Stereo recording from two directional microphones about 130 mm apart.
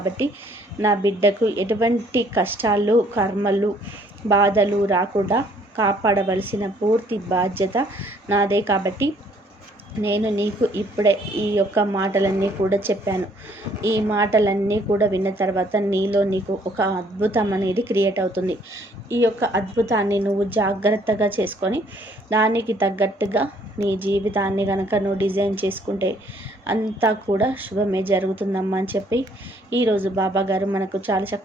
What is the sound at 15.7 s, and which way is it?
A woman's voice, 20° right (ahead or behind).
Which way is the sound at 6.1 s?
15° right (ahead or behind).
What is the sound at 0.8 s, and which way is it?
A woman's voice, 20° right (ahead or behind).